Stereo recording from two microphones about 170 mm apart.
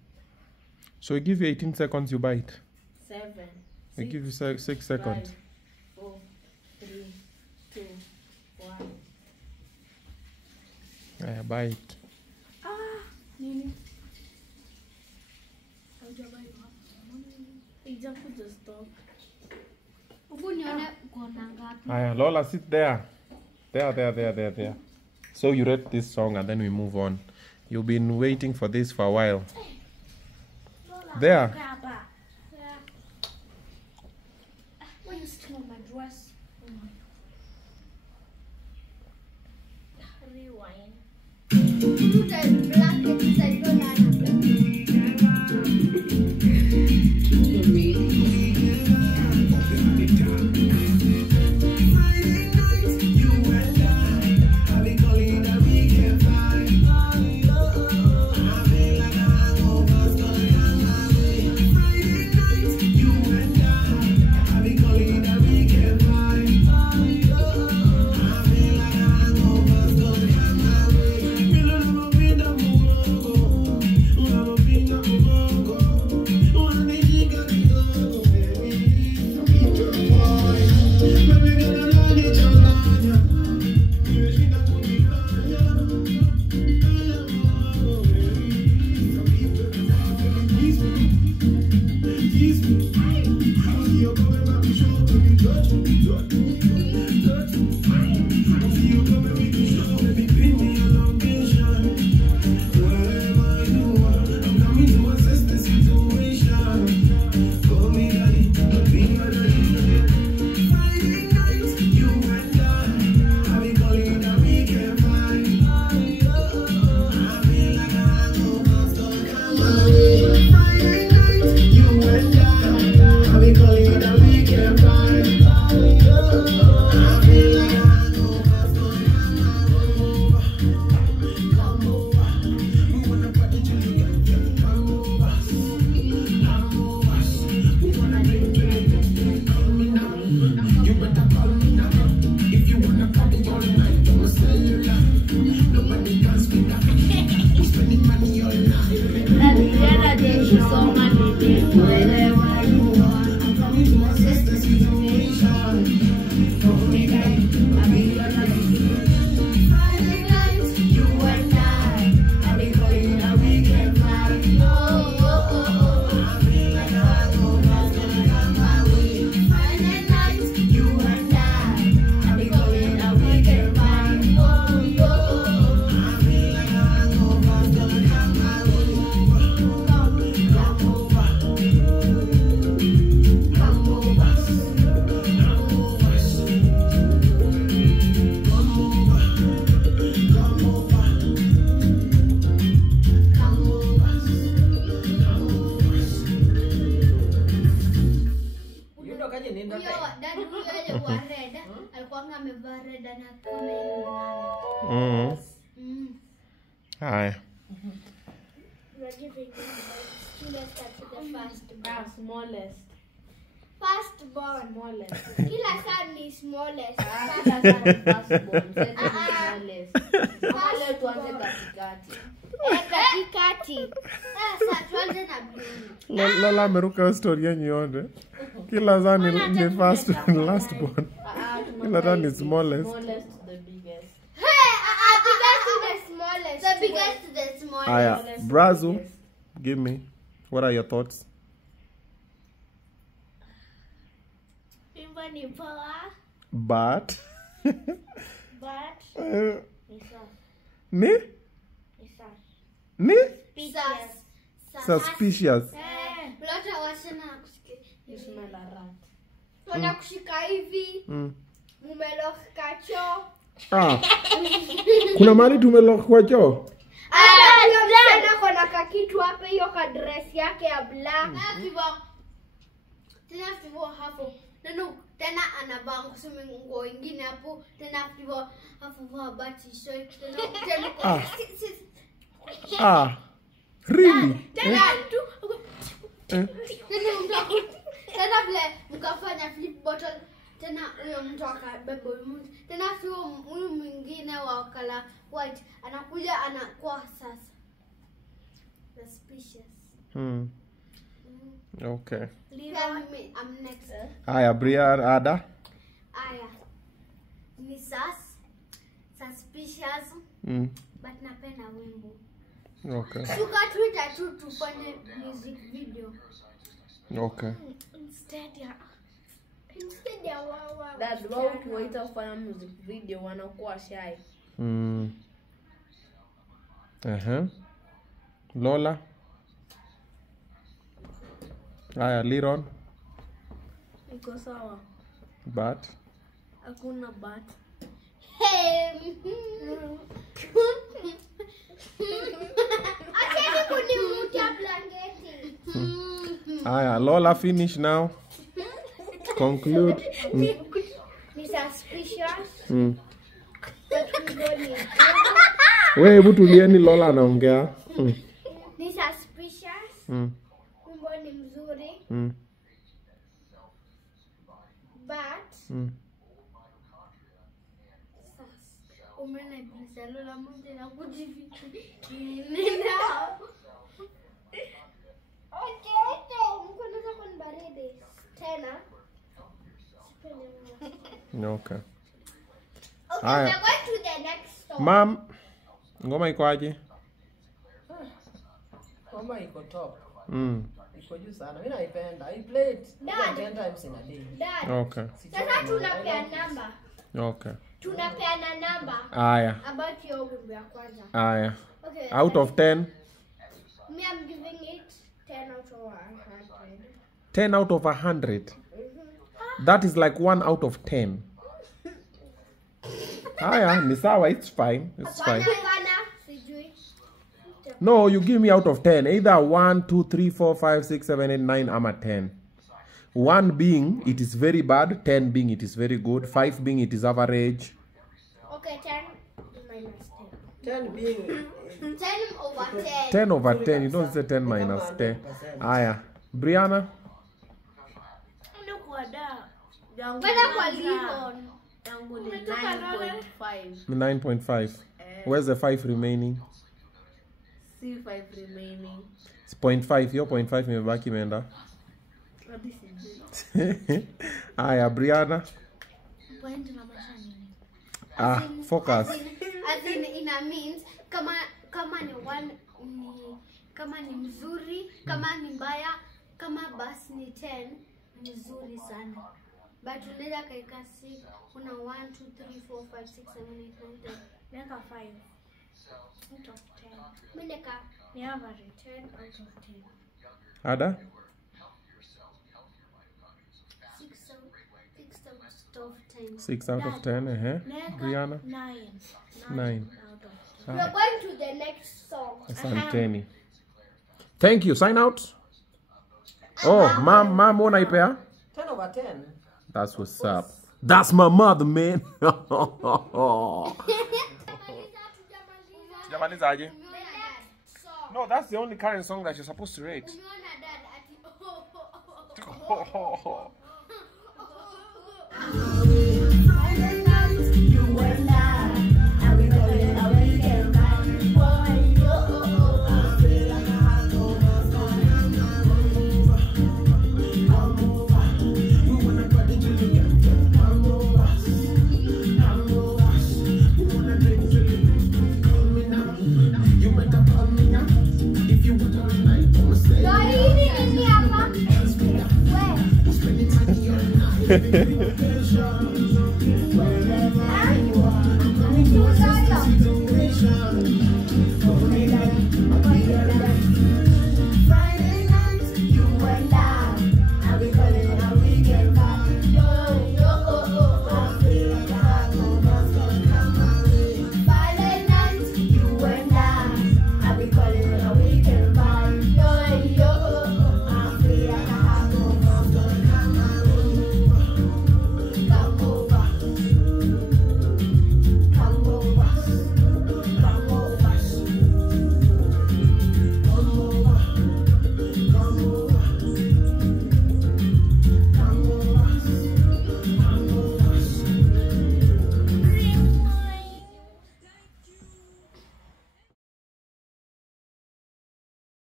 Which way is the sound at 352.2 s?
Centre (ahead or behind).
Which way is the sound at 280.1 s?
5° right (ahead or behind).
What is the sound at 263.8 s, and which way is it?
Baby laughter, 5° left (ahead or behind).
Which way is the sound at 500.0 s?
20° left (ahead or behind).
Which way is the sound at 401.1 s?
10° left (ahead or behind).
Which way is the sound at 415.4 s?
25° right (ahead or behind).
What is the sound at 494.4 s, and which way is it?
Speech, 25° left (ahead or behind).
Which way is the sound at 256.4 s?
25° right (ahead or behind).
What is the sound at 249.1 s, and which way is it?
Speech, 15° left (ahead or behind).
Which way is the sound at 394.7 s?
5° right (ahead or behind).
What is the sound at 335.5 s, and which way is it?
Speech, 15° left (ahead or behind).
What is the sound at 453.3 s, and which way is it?
Speech, 15° left (ahead or behind).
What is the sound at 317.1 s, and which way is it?
A woman's voice, 10° left (ahead or behind).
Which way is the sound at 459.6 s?
15° right (ahead or behind).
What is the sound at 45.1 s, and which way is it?
Music, 70° right (ahead or behind).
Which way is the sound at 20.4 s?
5° left (ahead or behind).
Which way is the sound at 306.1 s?
15° right (ahead or behind).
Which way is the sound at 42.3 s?
15° right (ahead or behind).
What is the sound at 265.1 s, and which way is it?
Speech, 10° left (ahead or behind).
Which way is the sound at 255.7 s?
10° right (ahead or behind).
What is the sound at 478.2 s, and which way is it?
A woman's voice, 5° right (ahead or behind).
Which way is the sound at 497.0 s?
15° left (ahead or behind).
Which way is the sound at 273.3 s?
15° right (ahead or behind).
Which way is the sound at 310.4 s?
Centre (ahead or behind).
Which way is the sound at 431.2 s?
15° left (ahead or behind).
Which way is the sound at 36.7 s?
25° right (ahead or behind).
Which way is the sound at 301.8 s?
5° left (ahead or behind).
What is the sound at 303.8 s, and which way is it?
Speech, 5° left (ahead or behind).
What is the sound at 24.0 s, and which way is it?
Speech, centre (ahead or behind).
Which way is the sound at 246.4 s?
15° left (ahead or behind).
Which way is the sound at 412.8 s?
20° right (ahead or behind).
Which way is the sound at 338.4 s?
35° right (ahead or behind).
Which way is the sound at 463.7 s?
15° right (ahead or behind).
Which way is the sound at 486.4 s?
15° left (ahead or behind).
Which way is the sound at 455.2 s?
15° left (ahead or behind).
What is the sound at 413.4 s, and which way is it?
A man's voice, 10° left (ahead or behind).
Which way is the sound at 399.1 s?
Centre (ahead or behind).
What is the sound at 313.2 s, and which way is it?
A woman's voice, 15° right (ahead or behind).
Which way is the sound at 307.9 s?
10° right (ahead or behind).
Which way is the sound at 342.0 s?
25° right (ahead or behind).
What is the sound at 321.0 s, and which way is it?
Speech, 10° left (ahead or behind).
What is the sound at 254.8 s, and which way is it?
Speech, 15° left (ahead or behind).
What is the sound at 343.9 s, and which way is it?
Child singing, 30° right (ahead or behind).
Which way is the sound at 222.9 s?
10° right (ahead or behind).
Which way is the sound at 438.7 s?
10° right (ahead or behind).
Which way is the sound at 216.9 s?
25° left (ahead or behind).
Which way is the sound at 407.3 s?
10° left (ahead or behind).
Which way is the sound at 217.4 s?
20° left (ahead or behind).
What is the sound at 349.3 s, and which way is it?
Speech, 5° left (ahead or behind).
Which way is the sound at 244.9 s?
5° right (ahead or behind).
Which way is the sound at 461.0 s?
15° right (ahead or behind).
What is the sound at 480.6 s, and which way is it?
A man's voice, 15° left (ahead or behind).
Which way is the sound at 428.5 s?
25° right (ahead or behind).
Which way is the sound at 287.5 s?
5° right (ahead or behind).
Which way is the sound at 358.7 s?
10° right (ahead or behind).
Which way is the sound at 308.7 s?
15° right (ahead or behind).